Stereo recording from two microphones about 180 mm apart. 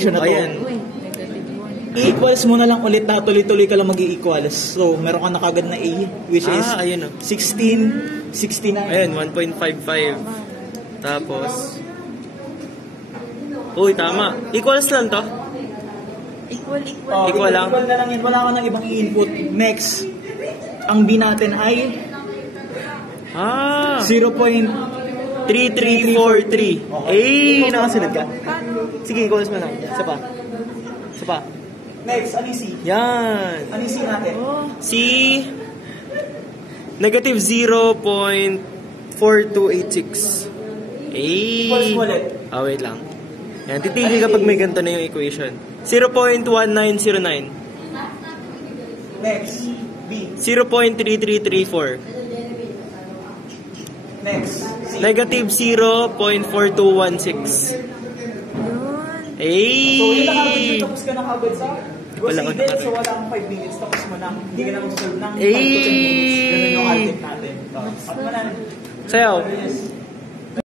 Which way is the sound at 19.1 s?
40° right (ahead or behind).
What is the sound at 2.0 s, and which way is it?
A man's voice, 40° right (ahead or behind).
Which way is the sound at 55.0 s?
35° left (ahead or behind).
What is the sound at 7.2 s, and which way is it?
A woman's voice, 40° right (ahead or behind).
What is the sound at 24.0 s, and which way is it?
A man's voice, 35° right (ahead or behind).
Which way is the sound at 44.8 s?
30° left (ahead or behind).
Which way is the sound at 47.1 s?
30° left (ahead or behind).